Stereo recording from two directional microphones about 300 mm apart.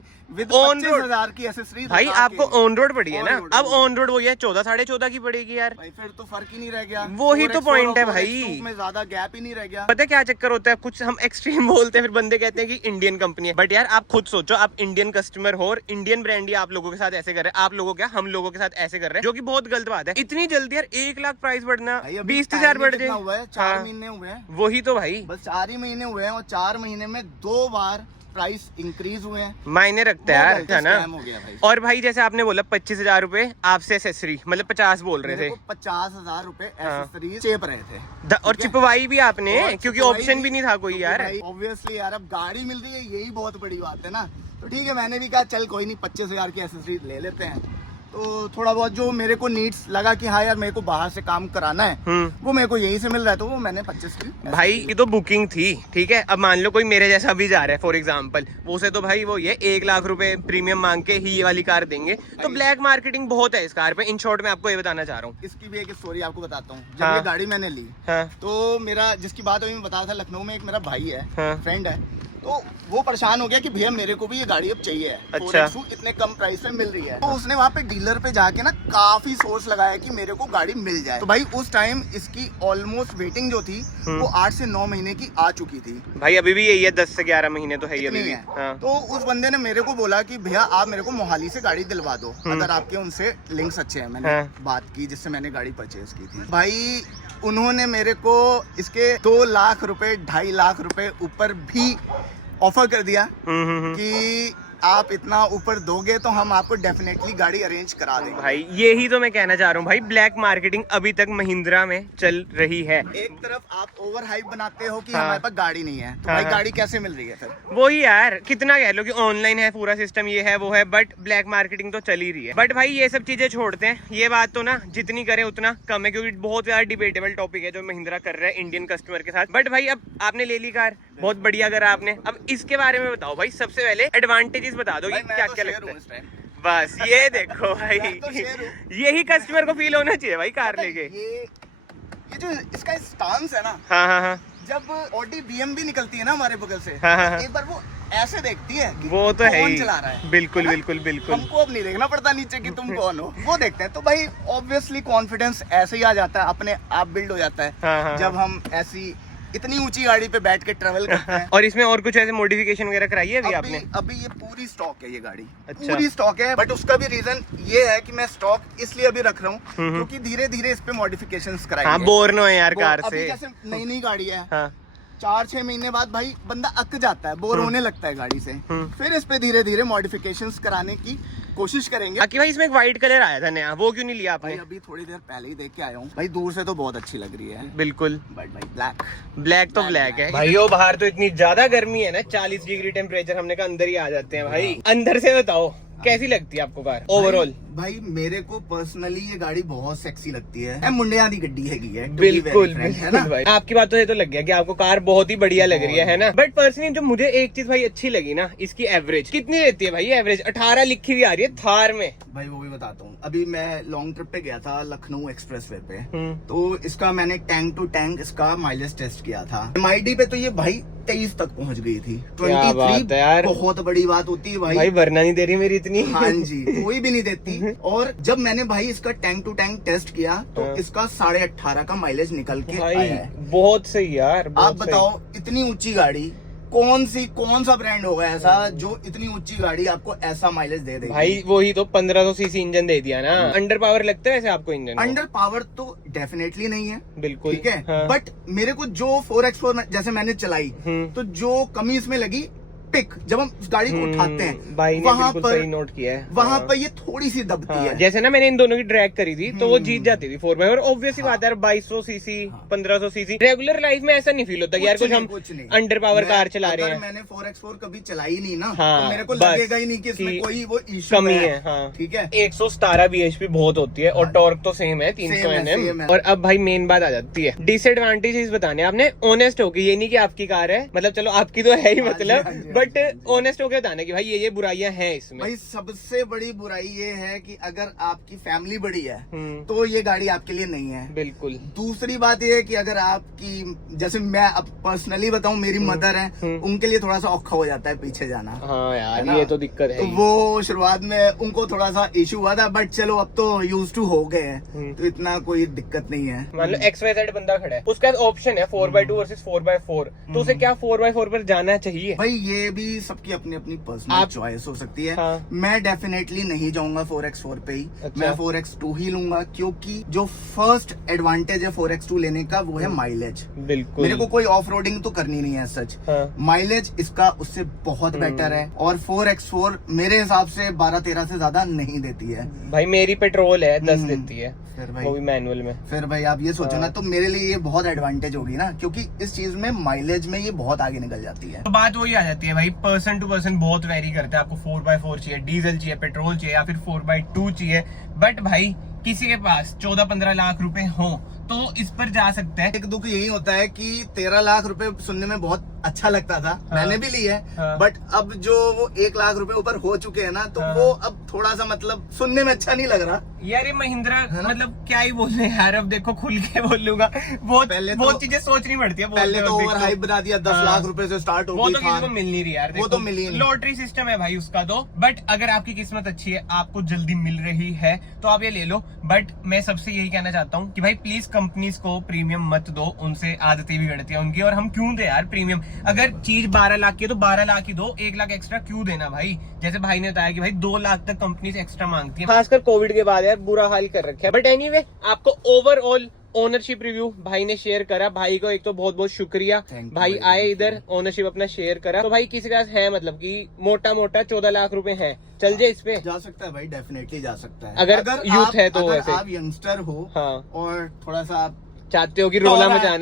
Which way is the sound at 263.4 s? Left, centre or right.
Left.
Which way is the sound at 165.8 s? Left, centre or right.
Centre.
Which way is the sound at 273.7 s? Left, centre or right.
Centre.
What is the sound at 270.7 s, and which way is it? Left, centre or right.
Speech, centre.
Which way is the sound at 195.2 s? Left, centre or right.
Centre.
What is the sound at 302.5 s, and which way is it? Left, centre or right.
Speech, centre.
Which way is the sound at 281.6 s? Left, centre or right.
Centre.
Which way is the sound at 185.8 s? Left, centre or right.
Centre.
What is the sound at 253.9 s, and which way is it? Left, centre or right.
A man's voice, left.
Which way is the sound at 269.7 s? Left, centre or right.
Centre.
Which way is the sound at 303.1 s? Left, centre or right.
Centre.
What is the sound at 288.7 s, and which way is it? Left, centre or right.
Speech, centre.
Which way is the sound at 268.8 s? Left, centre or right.
Centre.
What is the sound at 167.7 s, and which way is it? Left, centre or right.
Speech, centre.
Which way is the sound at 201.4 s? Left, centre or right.
Centre.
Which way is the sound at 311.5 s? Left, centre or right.
Centre.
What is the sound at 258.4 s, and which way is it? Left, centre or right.
A man's voice, left.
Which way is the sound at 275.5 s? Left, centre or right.
Left.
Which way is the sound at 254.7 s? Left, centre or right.
Centre.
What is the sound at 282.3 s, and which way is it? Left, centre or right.
Speech, left.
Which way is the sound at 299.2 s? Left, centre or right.
Centre.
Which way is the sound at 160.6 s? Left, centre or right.
Centre.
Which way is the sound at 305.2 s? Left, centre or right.
Centre.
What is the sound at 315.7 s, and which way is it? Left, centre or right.
Speech, centre.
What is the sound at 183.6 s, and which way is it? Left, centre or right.
A man's voice, centre.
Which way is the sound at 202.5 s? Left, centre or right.
Centre.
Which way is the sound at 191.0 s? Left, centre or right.
Centre.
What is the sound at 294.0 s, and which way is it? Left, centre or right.
Speech, centre.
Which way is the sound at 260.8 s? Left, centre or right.
Centre.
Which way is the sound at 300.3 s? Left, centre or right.
Centre.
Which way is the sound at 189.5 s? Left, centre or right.
Centre.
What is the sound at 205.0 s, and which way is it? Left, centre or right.
A man's voice, left.